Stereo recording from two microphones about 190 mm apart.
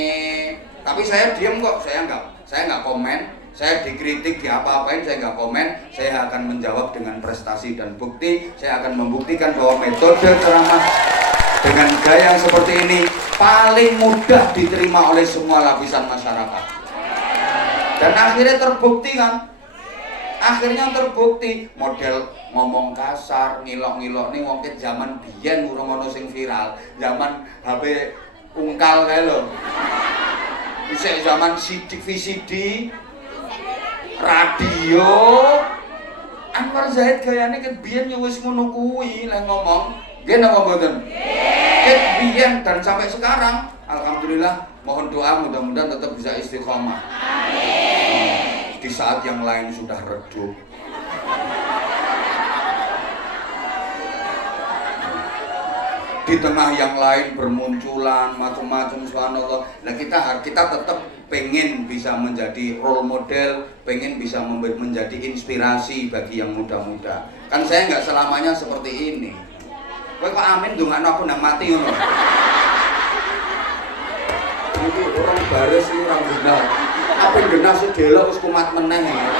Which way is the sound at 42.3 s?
55° left (ahead or behind).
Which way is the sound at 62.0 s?
55° left (ahead or behind).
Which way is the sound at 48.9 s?
55° left (ahead or behind).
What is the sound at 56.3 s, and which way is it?
A man's voice, 60° left (ahead or behind).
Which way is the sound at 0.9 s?
55° left (ahead or behind).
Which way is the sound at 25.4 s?
55° left (ahead or behind).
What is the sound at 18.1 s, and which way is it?
A man's voice, 55° left (ahead or behind).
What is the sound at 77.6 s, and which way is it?
A man's voice, 55° left (ahead or behind).